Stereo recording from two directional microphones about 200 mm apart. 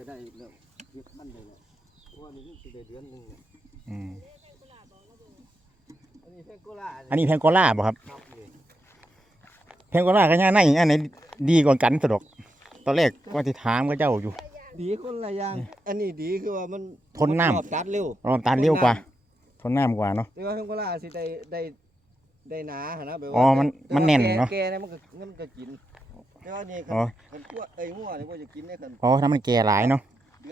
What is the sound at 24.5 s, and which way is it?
Speech, 50° right (ahead or behind).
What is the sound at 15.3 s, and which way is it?
Speech, 30° right (ahead or behind).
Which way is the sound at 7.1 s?
10° right (ahead or behind).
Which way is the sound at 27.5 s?
40° right (ahead or behind).